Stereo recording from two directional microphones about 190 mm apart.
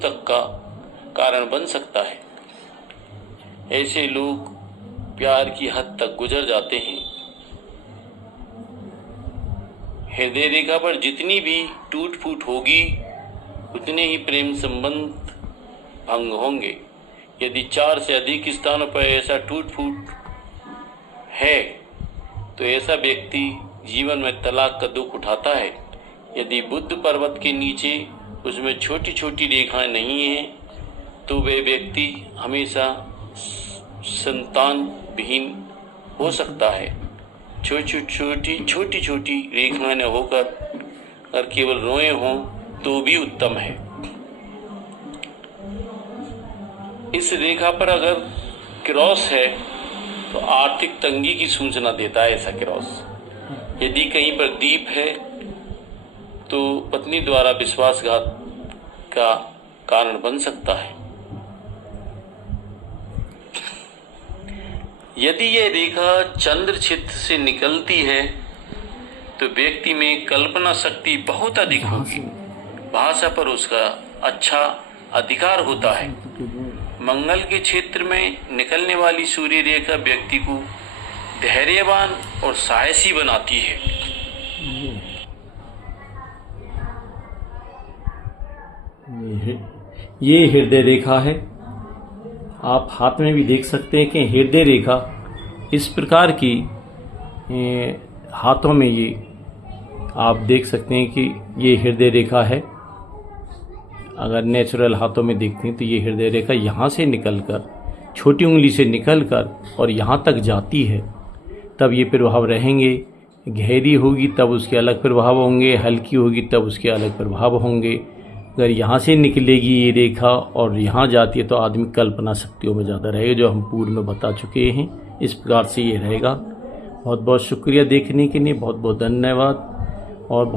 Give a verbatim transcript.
तक का कारण बन सकता है। ऐसे लोग प्यार की हद तक गुजर जाते हैं। हृदय रेखा पर जितनी भी टूट फूट होगी उतने ही प्रेम संबंध भंग होंगे। यदि चार से अधिक स्थानों पर ऐसा टूट फूट है तो ऐसा व्यक्ति जीवन में तलाक का दुख उठाता है। यदि बुद्ध पर्वत के नीचे उसमें छोटी छोटी रेखाएं नहीं हैं तो वह व्यक्ति हमेशा संतान विहीन हो सकता है। छोटी छोटी छोटी छोटी रेखाएं न होकर अगर केवल रोए हों तो भी उत्तम है। इस रेखा पर अगर क्रॉस है तो आर्थिक तंगी की सूचना देता है ऐसा क्रॉस। यदि कहीं पर दीप है तो पत्नी द्वारा विश्वासघात का कारण बन सकता है। यदि यह रेखा चंद्र क्षेत्र से निकलती है तो व्यक्ति में कल्पना शक्ति बहुत अधिक होगी। भाषा पर उसका अच्छा अधिकार होता है। मंगल के क्षेत्र में निकलने वाली सूर्य रेखा व्यक्ति को धैर्यवान और साहसी बनाती है। ये हृदय रेखा है। आप हाथ में भी देख सकते हैं कि हृदय रेखा इस प्रकार की हाथों में ये आप देख सकते हैं कि ये हृदय रेखा है। अगर नेचुरल हाथों में देखते हैं तो ये हृदय रेखा यहाँ से निकलकर छोटी उंगली से निकलकर और यहाँ तक जाती है। तब ये प्रभाव रहेंगे। गहरी होगी तब उसके अलग प्रभाव होंगे, हल्की होगी तब उसके अलग प्रभाव होंगे। अगर यहाँ से निकलेगी ये रेखा और यहाँ जाती है तो आदमी कल्पना शक्तियों में ज़्यादा रहेगा, जो हम पूर्व में बता चुके हैं। इस प्रकार से ये रहेगा। बहुत बहुत शुक्रिया देखने के लिए, बहुत बहुत धन्यवाद। और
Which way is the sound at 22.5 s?
35° right (ahead or behind).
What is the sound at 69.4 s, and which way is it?
A man's voice, 65° right (ahead or behind).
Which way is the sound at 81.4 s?
60° right (ahead or behind).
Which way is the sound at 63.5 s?
45° right (ahead or behind).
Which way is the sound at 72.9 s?
65° right (ahead or behind).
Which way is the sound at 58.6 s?
35° right (ahead or behind).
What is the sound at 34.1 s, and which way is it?
A man's voice, 35° right (ahead or behind).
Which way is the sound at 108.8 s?
5° left (ahead or behind).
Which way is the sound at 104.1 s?
5° left (ahead or behind).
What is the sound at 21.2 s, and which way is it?
A man's voice, 35° right (ahead or behind).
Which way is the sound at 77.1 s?
60° right (ahead or behind).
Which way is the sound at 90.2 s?
20° left (ahead or behind).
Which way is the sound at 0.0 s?
35° right (ahead or behind).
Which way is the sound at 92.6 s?
15° left (ahead or behind).